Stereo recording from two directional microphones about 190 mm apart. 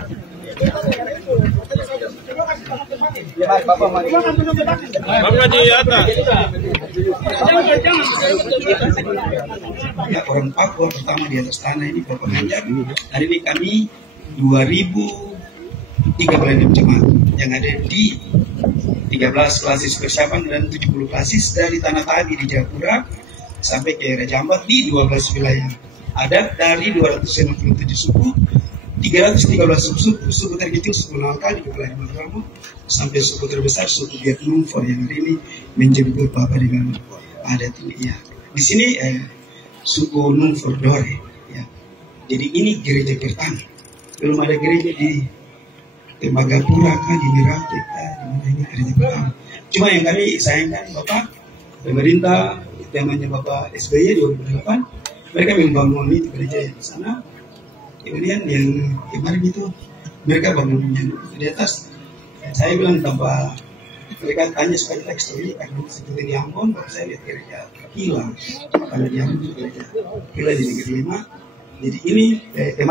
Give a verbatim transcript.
Bapak di atas. Ya, pohon paku pertama di atas tanah ini Bapak Ganjar. Hari ini kami dua ribu tiga puluh enam jemaat yang ada di tiga belas klasis persiapan dan tujuh puluh klasis dari Tanah Tabi di Jayapura sampai ke Raja Ampat di dua belas wilayah. Ada dari dua ratus enam puluh tujuh suku, tiga ratus tiga belas suku, suku terkecil suku Langka di Kepulauan Makassar sampai suku terbesar suku Biak Numfor yang hari ini menjemput Bapak dengan adat ini. Ya. Di sini eh, suku Numfor Dore. Ya. Jadi ini gereja pertama. Belum ada gereja di Tembagapura, kan di Merauke, di mana ini gereja pertama. Cuma yang kami sayangkan Bapak, pemerintah, temanya Bapak S B Y dua ribu delapan, mereka membangun itu gereja di sana. Kemudian yang kemarin itu mereka bangun di atas. Saya bilang tanpa mereka tanya supaya kita ekstri, karena seperti di Ambon, baru saya lihat gereja hilang. Karena di Ambon gereja hilang di negeri lima. Jadi ini eh,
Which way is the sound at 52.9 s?
65° left (ahead or behind).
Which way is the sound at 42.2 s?
65° left (ahead or behind).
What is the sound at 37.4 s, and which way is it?
Speech, 65° left (ahead or behind).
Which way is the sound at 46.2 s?
70° left (ahead or behind).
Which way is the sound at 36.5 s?
65° left (ahead or behind).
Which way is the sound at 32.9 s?
65° left (ahead or behind).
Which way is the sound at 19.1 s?
65° left (ahead or behind).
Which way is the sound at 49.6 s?
70° left (ahead or behind).